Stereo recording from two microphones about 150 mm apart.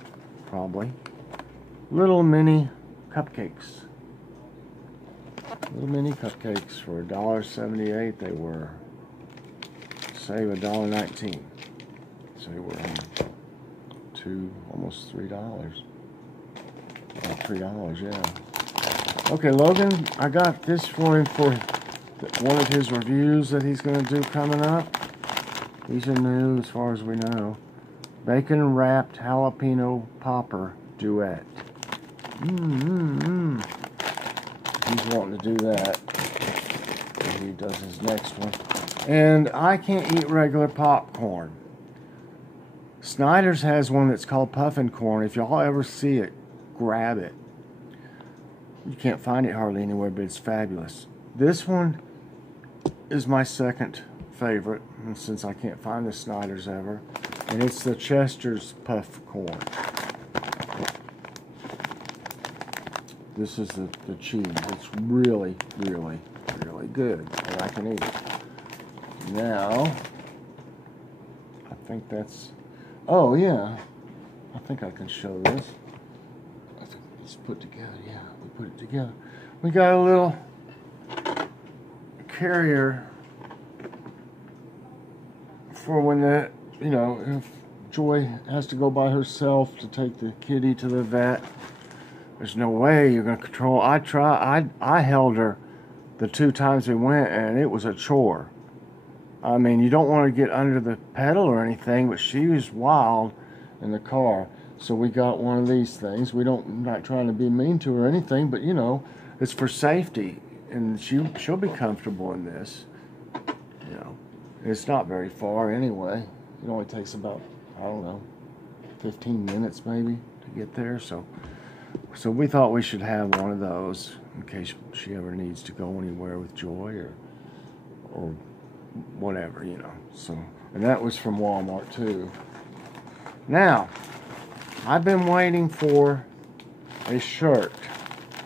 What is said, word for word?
probably. Little mini cupcakes. Little mini cupcakes for a dollar seventy-eight they were. Save a dollar nineteen. So they were um, two, almost three dollars. Oh, three dollars, yeah. Okay, Logan, I got this for him for one of his reviews that he's going to do coming up. These are new as far as we know. Bacon wrapped jalapeno popper duet. Mmm, mmm, mmm. He's wanting to do that when he does his next one. And I can't eat regular popcorn. Snyder's has one that's called Puffin' Corn. If y'all ever see it, grab it. You can't find it hardly anywhere, but it's fabulous. This one is my second favorite, and since I can't find the Snyder's ever, and it's the Chester's Puff Corn. This is the, the cheese. It's really, really, really good, and I can eat it. Now, I think that's, oh yeah, I think I can show this. I think it's put together, yeah, we put it together. We got a little carrier for when the, you know, if Joy has to go by herself to take the kitty to the vet. There's no way you're going to control. I try. I I held her the two times we went, and it was a chore. I mean, you don't want to get under the pedal or anything, but she was wild in the car. So we got one of these things. We don't, I'm not trying to be mean to her or anything, but you know, it's for safety, and she she'll be comfortable in this. You know, it's not very far anyway. It only takes about, I don't know, fifteen minutes maybe to get there. So, so we thought we should have one of those in case she ever needs to go anywhere with Joy or or whatever, you know. So, and that was from Walmart too. Now, I've been waiting for a shirt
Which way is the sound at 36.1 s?
60° left (ahead or behind).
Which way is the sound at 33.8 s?
20° left (ahead or behind).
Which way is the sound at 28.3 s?
10° right (ahead or behind).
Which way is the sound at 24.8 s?
15° left (ahead or behind).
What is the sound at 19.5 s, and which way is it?
Speech, 30° left (ahead or behind).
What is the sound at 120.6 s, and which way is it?
Speech, centre (ahead or behind).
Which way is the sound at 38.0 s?
35° left (ahead or behind).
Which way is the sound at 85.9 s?
10° right (ahead or behind).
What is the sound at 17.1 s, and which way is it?
Speech, 60° left (ahead or behind).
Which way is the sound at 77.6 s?
30° left (ahead or behind).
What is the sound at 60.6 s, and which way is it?
Crumpling, 5° left (ahead or behind).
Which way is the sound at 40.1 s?
20° left (ahead or behind).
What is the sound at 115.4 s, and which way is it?
Speech, 10° left (ahead or behind).